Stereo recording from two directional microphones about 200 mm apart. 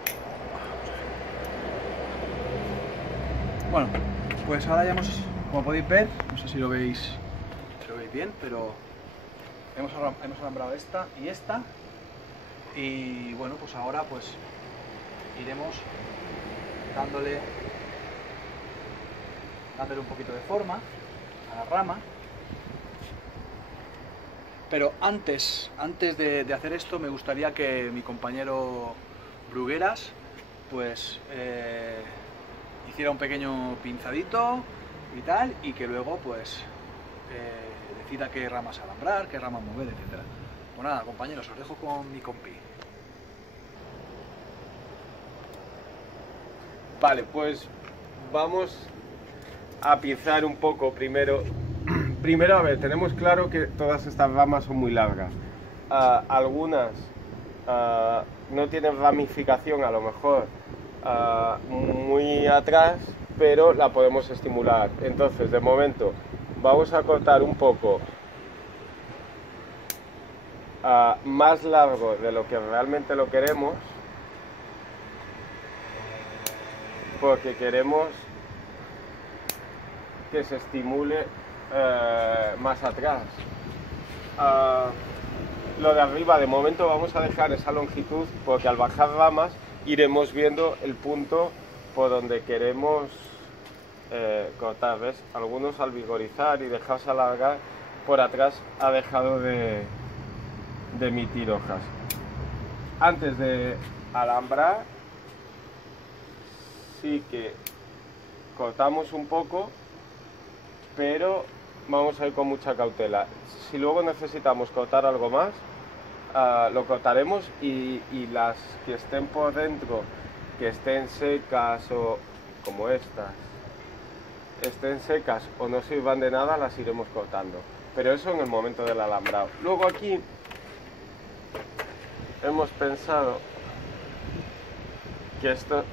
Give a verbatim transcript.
Bueno, pues ahora ya hemos, como podéis ver, no sé si lo veis, si lo veis bien, pero hemos, hemos alambrado esta y esta. Y bueno, pues ahora pues iremos dándole, dándole un poquito de forma a la rama. Pero antes, antes de, de hacer esto, me gustaría que mi compañero Brugueras pues eh, hiciera un pequeño pinzadito y tal, y que luego pues eh, decida qué ramas alambrar, qué ramas mover, etcétera. Pues nada, compañeros, os dejo con mi compi. Vale, pues vamos a pinzar un poco primero. Primero, a ver, tenemos claro que todas estas ramas son muy largas. Uh, algunas uh, no tienen ramificación, a lo mejor uh, muy atrás, pero la podemos estimular. Entonces, de momento, vamos a cortar un poco uh, más largo de lo que realmente lo queremos, porque queremos que se estimule Eh, más atrás. Uh, lo de arriba de momento vamos a dejar esa longitud, porque al bajar ramas iremos viendo el punto por donde queremos eh, cortar. ¿Ves? Algunos al vigorizar y dejarse alargar por atrás ha dejado de, de emitir hojas. Antes de alambrar sí que cortamos un poco, pero vamos a ir con mucha cautela. Si luego necesitamos cortar algo más, uh, lo cortaremos, y, y las que estén por dentro, que estén secas o como estas, estén secas o no sirvan de nada, las iremos cortando. Pero eso en el momento del alambrado. Luego aquí hemos pensado que esto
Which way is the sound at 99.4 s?
20° right (ahead or behind).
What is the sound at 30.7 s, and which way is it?
A man's voice, 10° right (ahead or behind).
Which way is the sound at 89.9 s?
30° right (ahead or behind).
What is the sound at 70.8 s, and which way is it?
Speech, 25° right (ahead or behind).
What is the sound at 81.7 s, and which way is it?
Speech, 20° right (ahead or behind).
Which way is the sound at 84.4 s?
5° right (ahead or behind).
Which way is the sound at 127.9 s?
15° right (ahead or behind).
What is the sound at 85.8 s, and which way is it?
Speech, 10° right (ahead or behind).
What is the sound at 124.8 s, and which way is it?
Speech, 10° right (ahead or behind).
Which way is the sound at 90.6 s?
20° right (ahead or behind).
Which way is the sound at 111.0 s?
15° right (ahead or behind).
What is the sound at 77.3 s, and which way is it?
Speech, 15° right (ahead or behind).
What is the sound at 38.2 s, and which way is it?
Speech, centre (ahead or behind).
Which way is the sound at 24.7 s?
25° right (ahead or behind).